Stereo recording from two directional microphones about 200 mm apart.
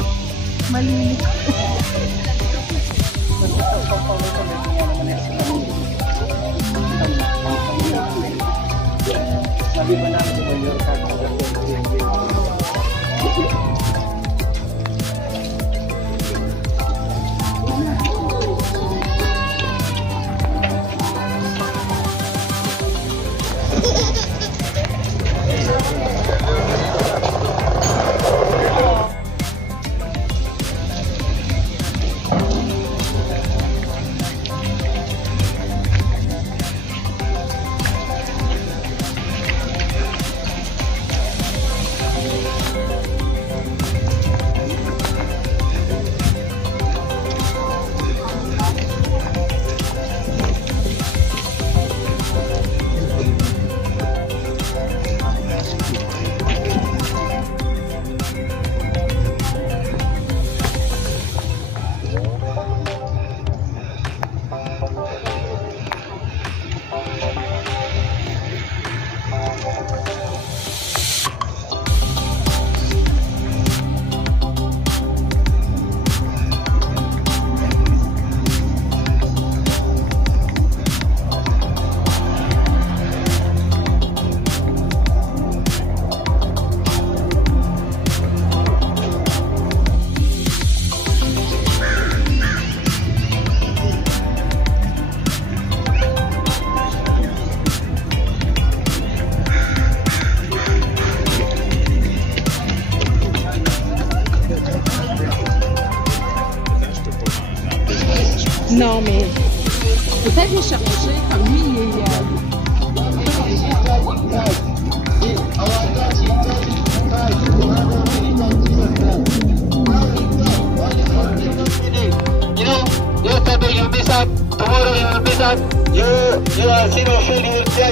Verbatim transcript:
Malinis. Sabi ba namin sa banyo ka? Non, mais peut-être les chercher, comme lui, il est... You know, yesterday you miss up, tomorrow you will miss up, you, you are zero failure.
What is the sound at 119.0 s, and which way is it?
Music, centre (ahead or behind).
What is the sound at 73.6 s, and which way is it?
Music, centre (ahead or behind).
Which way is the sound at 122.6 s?
Centre (ahead or behind).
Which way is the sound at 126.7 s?
30° left (ahead or behind).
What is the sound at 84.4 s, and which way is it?
Music, centre (ahead or behind).